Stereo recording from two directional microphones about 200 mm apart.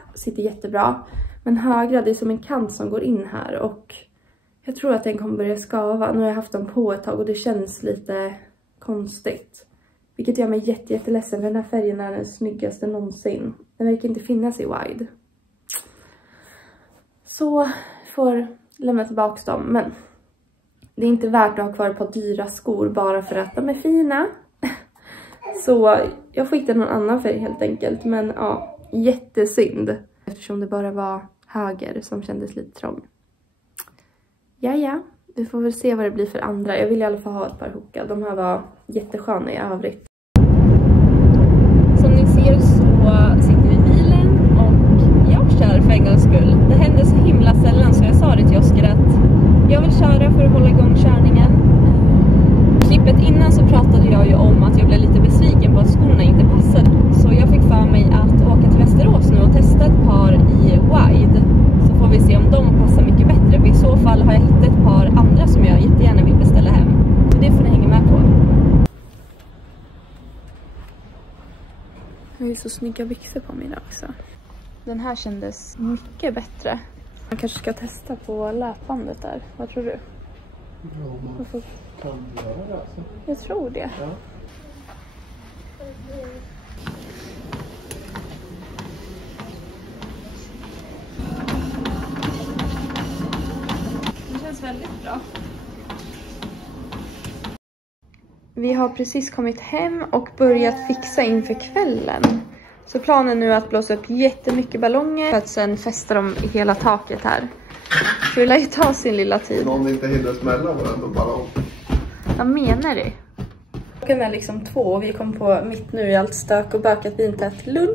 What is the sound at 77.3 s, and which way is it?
A woman's voice, 5° right (ahead or behind).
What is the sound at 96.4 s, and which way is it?
Tick-tock, centre (ahead or behind).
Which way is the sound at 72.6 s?
5° right (ahead or behind).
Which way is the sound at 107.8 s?
5° left (ahead or behind).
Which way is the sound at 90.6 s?
Centre (ahead or behind).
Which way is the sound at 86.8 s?
Centre (ahead or behind).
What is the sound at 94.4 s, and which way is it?
Speech, centre (ahead or behind).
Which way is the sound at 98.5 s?
10° left (ahead or behind).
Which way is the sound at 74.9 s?
15° left (ahead or behind).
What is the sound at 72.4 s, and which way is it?
Speech, 10° left (ahead or behind).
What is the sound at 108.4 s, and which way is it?
Speech, 15° left (ahead or behind).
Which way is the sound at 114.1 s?
10° right (ahead or behind).